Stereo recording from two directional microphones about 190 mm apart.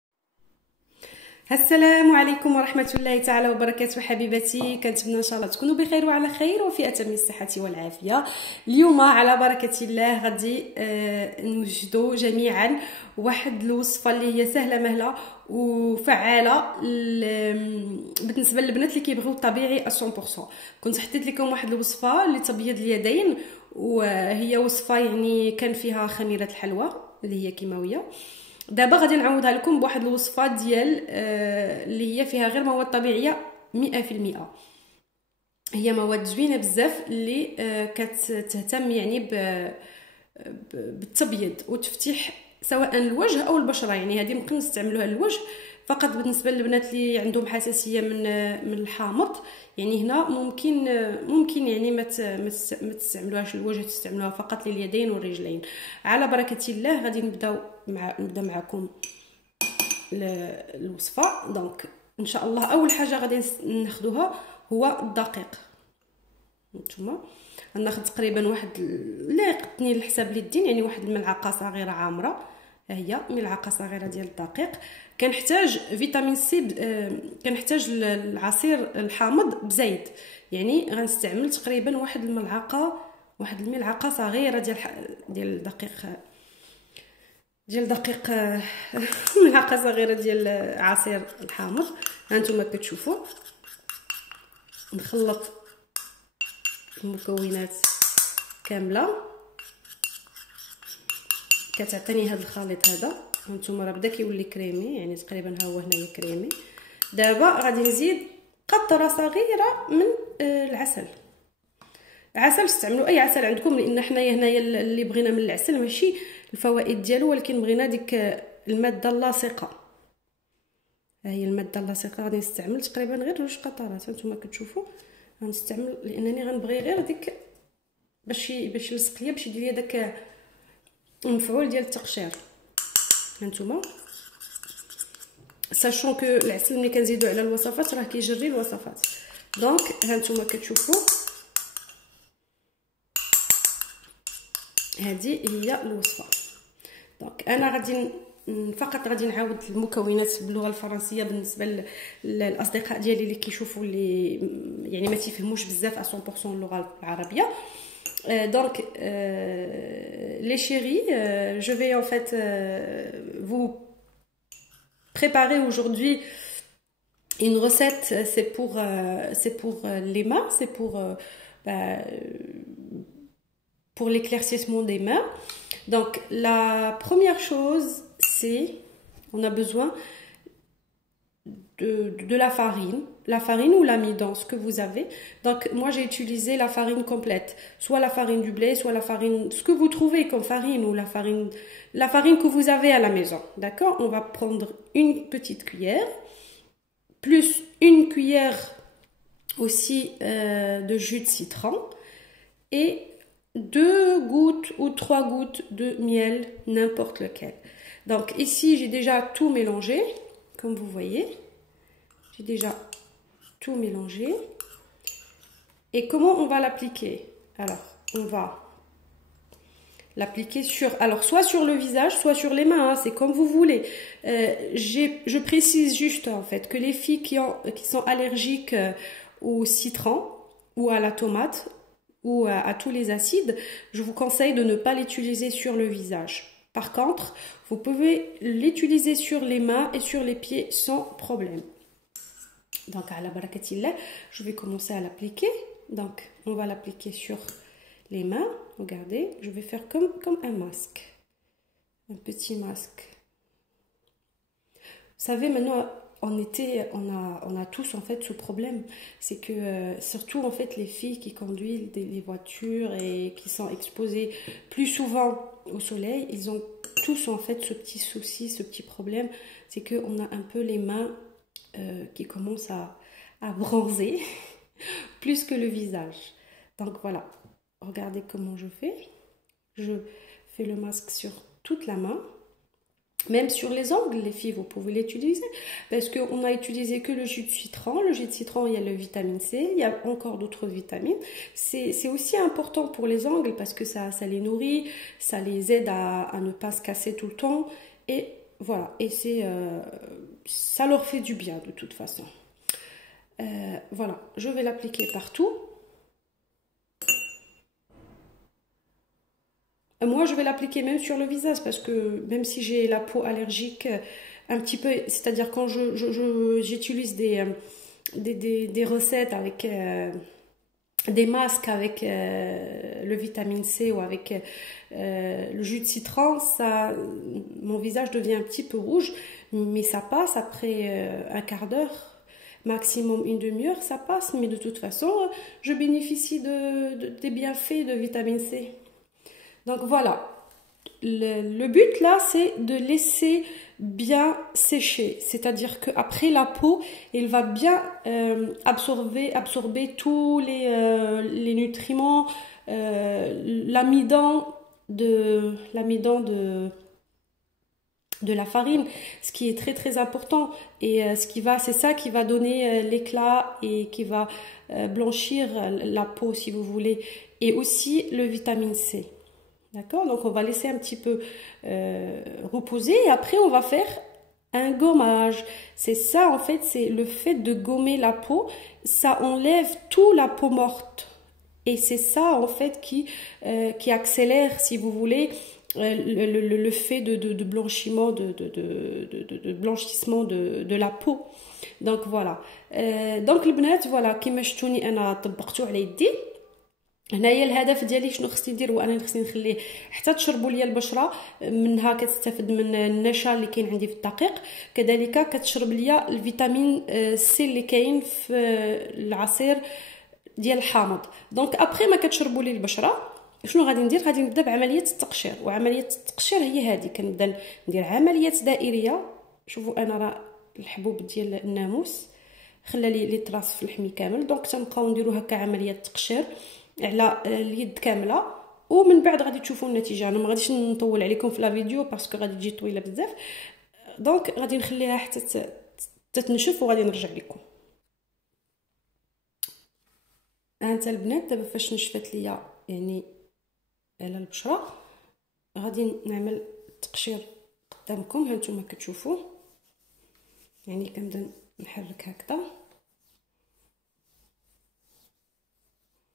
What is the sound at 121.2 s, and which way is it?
A woman's voice, 50° left (ahead or behind).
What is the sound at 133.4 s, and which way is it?
A woman's voice, 40° left (ahead or behind).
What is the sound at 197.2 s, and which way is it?
Speech, 40° left (ahead or behind).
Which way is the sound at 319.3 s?
45° left (ahead or behind).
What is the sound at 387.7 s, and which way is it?
A woman's voice, 40° left (ahead or behind).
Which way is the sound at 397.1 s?
40° left (ahead or behind).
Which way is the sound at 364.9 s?
40° left (ahead or behind).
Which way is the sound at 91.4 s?
40° left (ahead or behind).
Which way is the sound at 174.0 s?
45° left (ahead or behind).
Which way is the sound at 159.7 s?
45° left (ahead or behind).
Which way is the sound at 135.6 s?
45° left (ahead or behind).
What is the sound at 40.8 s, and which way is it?
A woman's voice, 45° left (ahead or behind).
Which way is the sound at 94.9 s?
45° left (ahead or behind).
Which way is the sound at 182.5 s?
40° left (ahead or behind).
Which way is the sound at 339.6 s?
40° left (ahead or behind).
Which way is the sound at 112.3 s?
45° left (ahead or behind).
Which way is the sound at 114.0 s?
45° left (ahead or behind).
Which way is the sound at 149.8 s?
20° left (ahead or behind).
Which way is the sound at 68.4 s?
40° left (ahead or behind).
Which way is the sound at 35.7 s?
40° left (ahead or behind).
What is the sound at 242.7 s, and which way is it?
Speech, 40° left (ahead or behind).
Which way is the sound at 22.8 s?
40° left (ahead or behind).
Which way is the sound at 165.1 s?
45° left (ahead or behind).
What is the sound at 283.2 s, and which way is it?
Speech, 40° left (ahead or behind).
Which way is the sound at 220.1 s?
45° left (ahead or behind).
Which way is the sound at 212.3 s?
40° left (ahead or behind).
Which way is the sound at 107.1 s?
45° left (ahead or behind).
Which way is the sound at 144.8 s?
45° left (ahead or behind).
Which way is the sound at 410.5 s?
40° left (ahead or behind).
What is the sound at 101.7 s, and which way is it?
Speech, 40° left (ahead or behind).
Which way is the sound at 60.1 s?
40° left (ahead or behind).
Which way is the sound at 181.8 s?
40° left (ahead or behind).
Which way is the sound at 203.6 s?
40° left (ahead or behind).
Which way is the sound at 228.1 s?
40° left (ahead or behind).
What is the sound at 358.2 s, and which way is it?
A woman's voice, 40° left (ahead or behind).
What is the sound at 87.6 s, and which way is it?
Speech, 45° left (ahead or behind).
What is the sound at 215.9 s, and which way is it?
Speech, 40° left (ahead or behind).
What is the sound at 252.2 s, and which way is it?
Speech, 45° left (ahead or behind).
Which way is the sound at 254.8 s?
40° left (ahead or behind).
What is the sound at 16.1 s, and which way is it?
A woman's voice, 40° left (ahead or behind).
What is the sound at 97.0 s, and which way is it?
Speech, 45° left (ahead or behind).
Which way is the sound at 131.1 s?
40° left (ahead or behind).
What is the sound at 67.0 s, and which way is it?
A woman's voice, 40° left (ahead or behind).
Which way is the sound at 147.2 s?
45° left (ahead or behind).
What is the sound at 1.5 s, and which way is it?
A woman's voice, 45° left (ahead or behind).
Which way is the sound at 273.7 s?
40° left (ahead or behind).